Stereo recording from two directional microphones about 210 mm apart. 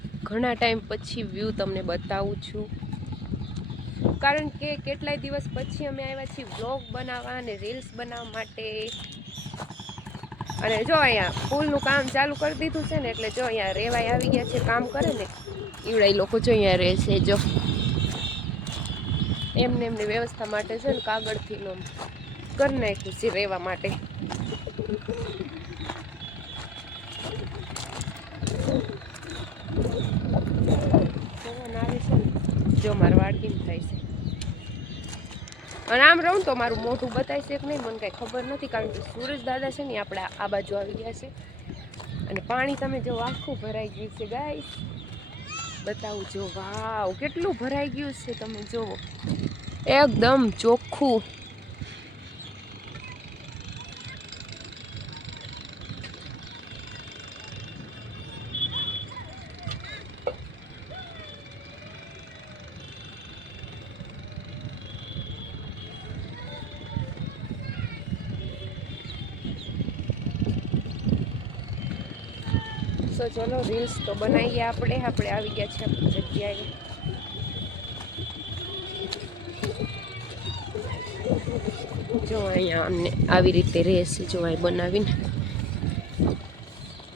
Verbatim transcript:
ઘણા ટાઈમ પછી વ્યૂ તમને બતાવું છું, કારણ કે કેટલાય દિવસ પછી અમે આવ્યા છીએ વ્લોગ બનાવવા અને રીલ્સ બનાવવા માટે. અને જો અહીંયા પુલનું કામ ચાલુ કરી દીધું છે ને, એટલે જો અહીંયા રેવાય આવી ગયા છે, કામ કરે ને ઈવડા લોકો જો અહીંયા રહે છે. જો એમને એમની વ્યવસ્થા માટે છે ને કાગળથી નો કરી નાખ્યું છે રહેવા માટે. આવે છે ને જો મારું વાળ કેમ થાય છે. અને આમ રહું તો મારું મોઢું બતાવી છે કે નહીં મને કાંઈ ખબર નથી, કારણ કે સૂરજ દાદા છે ને આપણે આ બાજુ આવી ગયા છે. અને પાણી તમે જો આખું ભરાઈ ગયું છે ગાઈસ, બતાવું જો. વાવ કેટલું ભરાઈ ગયું છે તમે જુઓ, એકદમ ચોખ્ખું. તો ચલો રીલ્સ તો બનાવીએ આપણે. આપણે આવી ગયા છે આપણી જગ્યાએ. જો અહીંયા અમને આવી રીતે રહેશે જો અહીં બનાવીને.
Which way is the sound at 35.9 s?
5° left (ahead or behind).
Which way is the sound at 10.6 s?
5° left (ahead or behind).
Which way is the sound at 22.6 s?
5° left (ahead or behind).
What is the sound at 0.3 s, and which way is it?
Speech, 5° left (ahead or behind).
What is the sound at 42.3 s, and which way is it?
Speech, 15° left (ahead or behind).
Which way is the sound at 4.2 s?
10° left (ahead or behind).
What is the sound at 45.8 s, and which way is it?
Speech, 5° left (ahead or behind).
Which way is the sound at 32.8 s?
Centre (ahead or behind).